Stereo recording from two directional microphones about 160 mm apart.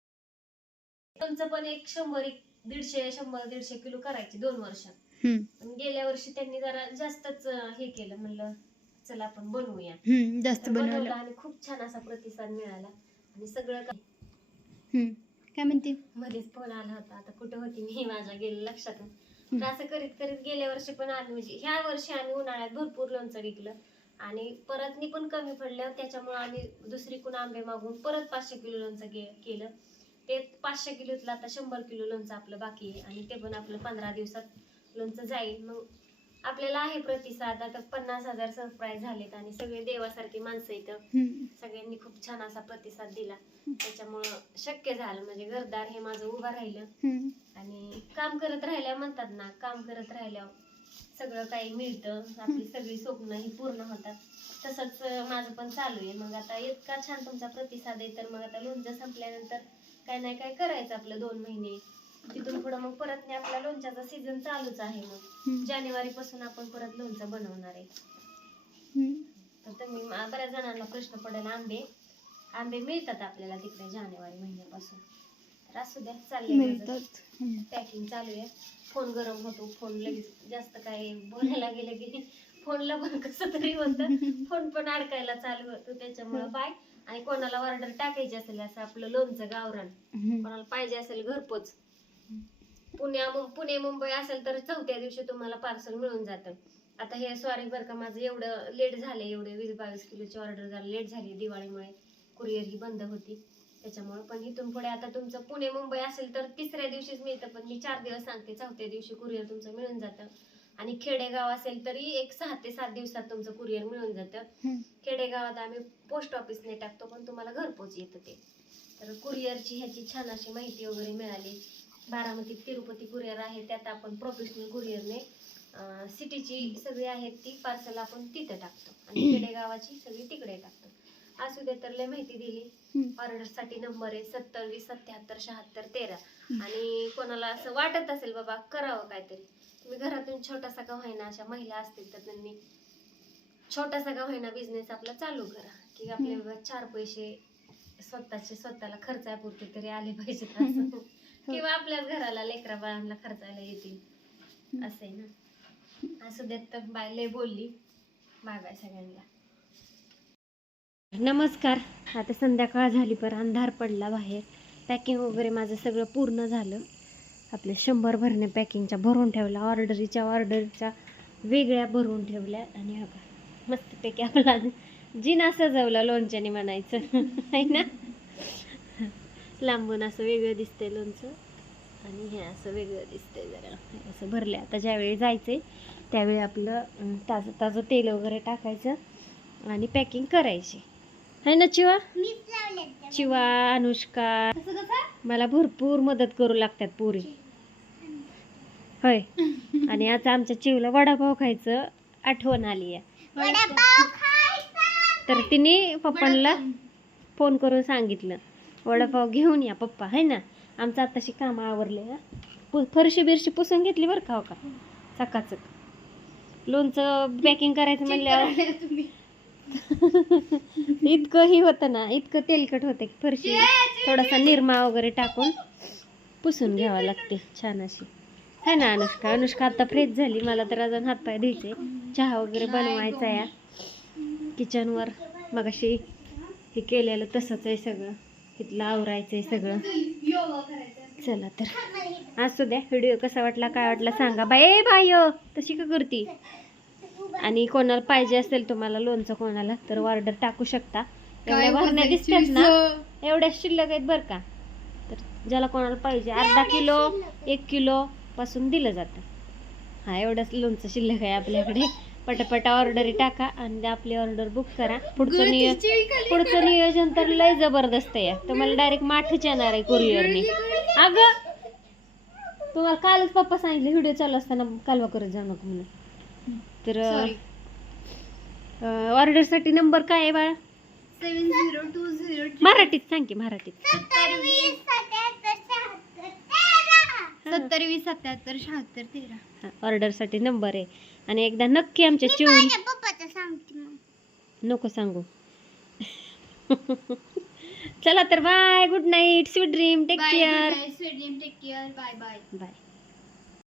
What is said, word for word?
तुमचं पण एक शंभर दीडशे शंभर दीडशे किलो करायचे दोन वर्षात. गेल्या वर्षी त्यांनी जरा जास्तच हे केलं, म्हणलं चला आपण बनवूया. जास्त बनवलं आणि खूप छान असा प्रतिसाद मिळाला. आणि सगळं काय काय म्हणते मध्येच फोन आला होता, आता कुठं होती मी, माझ्या गेलं लक्षातून. तर असं करीत करीत गेल्या वर्षी पण आम्ही म्हणजे ह्या वर्षी आम्ही उन्हाळ्यात भरपूर लोणचं विकलं आणि परतनी पण कमी पडलं. त्याच्यामुळे आम्ही दुसरीकडून आंबे मागून परत पाचशे किलो लोणचं केलं. ते पाचशे किलोतलं आता शंभर किलो लोणचं आपलं बाकी आहे आणि ते पण आपलं पंधरा दिवसात लोणचं जाईल. मग आपल्याला आहे प्रतिसाद. आता पन्नास हजार सबस्क्राईब झालेत आणि सगळे देवासारखी माणसं इथं, सगळ्यांनी खूप छान असा प्रतिसाद दिला. त्याच्यामुळं शक्य झालं, म्हणजे घरदार हे माझं उभं राहिलं. आणि काम करत राहिल्या म्हणतात ना, काम करत राहिल्यावर सगळं काही मिळतं, आपली सगळी स्वप्न ही पूर्ण होतात. तसंच माझं पण चालू आहे. मग आता इतका छान तुमचा प्रतिसाद आहे, तर मग आता लोणचं संपल्यानंतर काय नाही काय करायचं आपलं दोन महिने. तिथून पुढे मग परत नाही, आपला लोणच्याचा सीझन चालूच आहे. मग जानेवारी पासून आपण परत लोणचं बनवणार आहे. तर तुम्ही बऱ्याच जणांना प्रश्न पडेल, आंबे आंबे मिळतात आपल्याला तिकडे जानेवारी महिन्यापासून. तर असू द्या, चालले पॅकिंग चालू आहे. फोन गरम होतो, फोन लगेच जास्त काय बोलायला गेलं की फोनला पण कसं तरी होतं, फोन पण अडकायला चालू होतो. त्याच्यामुळे बाय. आणि कोणाला ऑर्डर टाकायची असेल असं आपलं लोणचं गावरान, कोणाला पाहिजे असेल घरपोच, पुण्या पुणे मुंबई असेल तर चौथ्या दिवशी तुम्हाला पार्सल मिळून जातं. आता हे सॉरी बरं का, माझं एवढं लेट झालं, एवढे वीस बावीस किलोची ऑर्डर झालं, लेट झाली दिवाळीमुळे, कुरिअर ही बंद होती त्याच्यामुळे. पण इथून पुढे आता तुमचं पुणे मुंबई असेल तर तिसऱ्या दिवशीच मिळतं, पण मी चार दिवस सांगते, चौथ्या दिवशी कुरिअर तुमचं मिळून जातं. आणि खेडेगाव असेल तरी एक सहा ते सात दिवसात तुमचं कुरिअर मिळून जातं. खेडेगावात आम्ही पोस्ट ऑफिसने टाकतो, पण तुम्हाला घरपोच येतं ते. तर कुरिअरची ह्याची छान अशी माहिती वगैरे मिळाली. बारामती तिरुपती कुरिअर आहे, त्यात आपण प्रोफेशनल कुरिअरने सिटीची सगळी आहेत ती पार्सल आपण तिथे टाकतो आणि खेडेगावाची सगळी तिकडे टाकतो. असू दे, तर लय माहिती दिली. ऑर्डर साठी नंबर आहे सत्तर वीस सत्याहत्तर शहात्तर तेरा. आणि कोणाला असं वाटत असेल बाबा करावं काहीतरी, तुम्ही घरातून छोटासा का होईना अशा महिला असतील तर त्यांनी छोटासा का होईना बिझनेस आपला चालू करा, की आपले चार पैसे स्वतःचे स्वतःला खर्चापुरते तरी आले पाहिजेत असं, किंवा आपल्याच घराला लेकरा बाळांना खर्चायला येतील असं आहे ना. असू देत, तर बाय, लय बोलली. बाय बाय सगळ्यांना. नमस्कार. आता संध्याकाळ झाली पर अंधार पडला बाहेर. पॅकिंग वगैरे माझं सगळं पूर्ण झालं. आपले शंभर भरणे पॅकिंगच्या भरून ठेवल्या, ऑर्डरीच्या ऑर्डरच्या वेगळ्या भरून ठेवल्या. आणि हा मस्तपैकी आपला जिना सजवला लोणच्याने म्हणायचं आहे ना. लांबून असं वेगळं दिसतंय लोणचं आणि हे असं वेगळं दिसतंय. जरा असं भरलं. आता ज्यावेळी जायचं आहे त्यावेळी आपलं ताजं ताजं तेल वगैरे टाकायचं आणि पॅकिंग करायची आहे ना. चिवा चिवा अनुष्का मला भरपूर मदत करू लागतात पुरी होय. आणि आता आमच्या चिवला वडापाव खायचं आठवण आली आहे, तर तिने पप्पांना फोन करून सांगितलं वडापाव घेऊन या पप्पा आहे ना. आमचं आताशी कामं आवरले ना, फरशी बिरशी पुसून घेतली बरं का. हो का चकाचक. लोणचं पॅकिंग करायचं म्हणल्यावर इतकं ही होतं ना, इतकं तेलकट होते. फरशी थोडासा निरमा वगैरे टाकून पुसून घ्यावं लागते छान अशी है ना. अनुष्का अनुष्का आता फ्रेश झाली. मला तर अजून हातपाय धुवायचे, चहा वगैरे बनवायचा या किचनवर. मग अशी हे केलेलं तसंच आहे सगळं. इथलं आवरायचं आहे सगळं. चला तर असू द्या. व्हिडिओ कसा वाटला काय वाटला सांगा. बाय बाय तशी का करती. आणि कोणाला पाहिजे असेल तुम्हाला लोणचं कोणाला तर ऑर्डर टाकू शकता. एवढ्या भरण्या दिसतात ना, एवढ्या शिल्लक आहेत बरं का. तर ज्याला कोणाला पाहिजे अर्धा किलो एक किलो पासून दिलं जातं. हा एवढंच लोणचं शिल्लक आहे आपल्याकडे. पटापटा ऑर्डरी टाका आणि आपली ऑर्डर बुक करा. पुढचं नियो पुढचं नियोजन तर लय जबरदस्त आहे. तुम्हाला डायरेक्ट माठच येणार आहे कुरिअरने. अगं तुम्हाला कालच पप्पा सांगितलं व्हिडिओ चालू असताना कालवा करत जाऊ नको म्हणून. तर ऑर्डरसाठी नंबर काय आहे बाळा. सेवन झिरो टू झिरो मराठीत सांग की मराठीत. सत्तर वीस सत्याहत्तर शहात्तर तेरा हा ऑर्डरसाठी नंबर आहे. आणि एकदा नक्की आमच्या चिवून नको सांगू. चला तर bye. Good night. Sweet dream. Take care. Sweet dream. Take care. Bye bye bye.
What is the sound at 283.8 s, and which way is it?
A child's voice, 60° left (ahead or behind).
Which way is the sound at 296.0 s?
Centre (ahead or behind).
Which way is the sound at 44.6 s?
Centre (ahead or behind).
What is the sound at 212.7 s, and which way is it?
Speech, 30° left (ahead or behind).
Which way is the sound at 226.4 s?
25° left (ahead or behind).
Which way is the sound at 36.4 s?
Centre (ahead or behind).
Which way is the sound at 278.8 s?
5° left (ahead or behind).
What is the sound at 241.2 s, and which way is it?
A woman's voice, 20° left (ahead or behind).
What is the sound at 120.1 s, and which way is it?
A woman's voice, 15° right (ahead or behind).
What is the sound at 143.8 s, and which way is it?
A woman's voice, centre (ahead or behind).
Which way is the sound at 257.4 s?
Centre (ahead or behind).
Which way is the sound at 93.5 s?
Centre (ahead or behind).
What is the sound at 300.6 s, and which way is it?
Speech, 20° left (ahead or behind).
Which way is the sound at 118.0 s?
Centre (ahead or behind).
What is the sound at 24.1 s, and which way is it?
A woman's voice, 5° right (ahead or behind).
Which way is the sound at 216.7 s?
Centre (ahead or behind).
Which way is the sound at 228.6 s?
10° left (ahead or behind).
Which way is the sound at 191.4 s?
30° left (ahead or behind).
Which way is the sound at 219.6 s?
15° left (ahead or behind).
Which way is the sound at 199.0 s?
10° left (ahead or behind).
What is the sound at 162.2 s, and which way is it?
Speech, 15° left (ahead or behind).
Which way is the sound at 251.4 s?
70° left (ahead or behind).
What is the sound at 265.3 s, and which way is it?
A child's voice, 65° left (ahead or behind).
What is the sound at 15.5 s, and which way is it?
Speech, 5° left (ahead or behind).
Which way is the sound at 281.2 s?
15° left (ahead or behind).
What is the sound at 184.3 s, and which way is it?
Speech, 5° left (ahead or behind).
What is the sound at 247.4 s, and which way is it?
Speech, centre (ahead or behind).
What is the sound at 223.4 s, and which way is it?
A child's voice, 5° right (ahead or behind).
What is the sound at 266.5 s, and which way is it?
A woman's voice, 10° left (ahead or behind).